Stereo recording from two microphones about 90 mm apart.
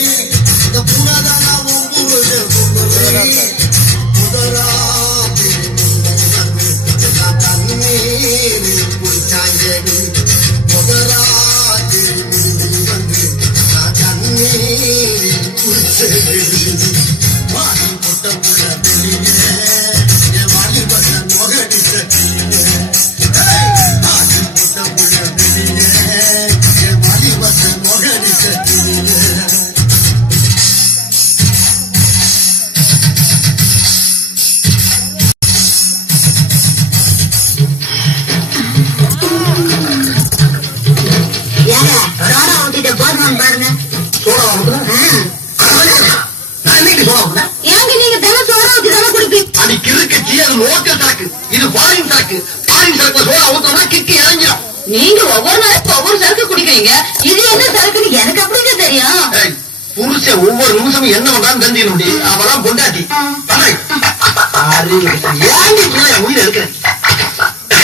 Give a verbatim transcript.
நீங்க ஒவ்வொரு நாளைக்கு ஒவ்வொரு சரக்கு குடிக்கிறீங்க. இது என்ன சரக்குன்னு எனக்கு அப்படிங்க தெரியும். புருஷன் ஒவ்வொரு நிமிஷமும் என்ன பண்றான்னு தெரிஞ்சு அவெல்லாம் பொண்டாட்டி ஏன் உயிர் இருக்கிறேன்.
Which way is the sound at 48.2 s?
30° left (ahead or behind).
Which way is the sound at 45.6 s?
30° left (ahead or behind).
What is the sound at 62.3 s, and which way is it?
A woman's voice, 10° left (ahead or behind).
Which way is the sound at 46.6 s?
30° left (ahead or behind).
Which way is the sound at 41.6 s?
30° left (ahead or behind).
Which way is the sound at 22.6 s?
35° left (ahead or behind).